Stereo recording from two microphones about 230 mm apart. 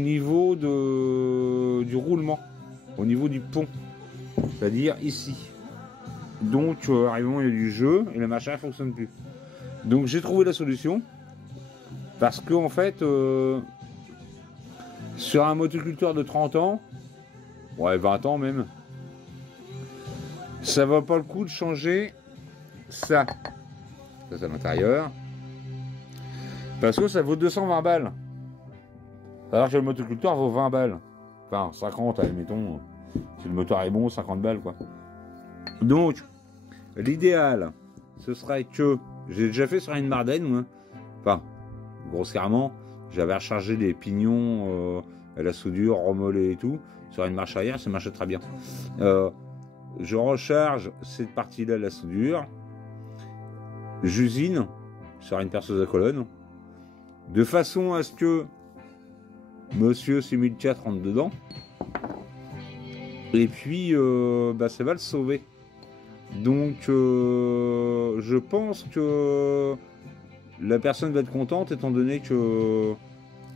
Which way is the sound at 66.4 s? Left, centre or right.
Centre.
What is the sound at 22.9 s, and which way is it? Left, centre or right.
Speech, centre.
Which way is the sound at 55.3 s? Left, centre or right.
Centre.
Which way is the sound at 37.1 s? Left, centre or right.
Centre.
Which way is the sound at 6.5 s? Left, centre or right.
Centre.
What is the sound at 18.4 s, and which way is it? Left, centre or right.
Speech, centre.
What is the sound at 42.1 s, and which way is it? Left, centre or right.
Speech, centre.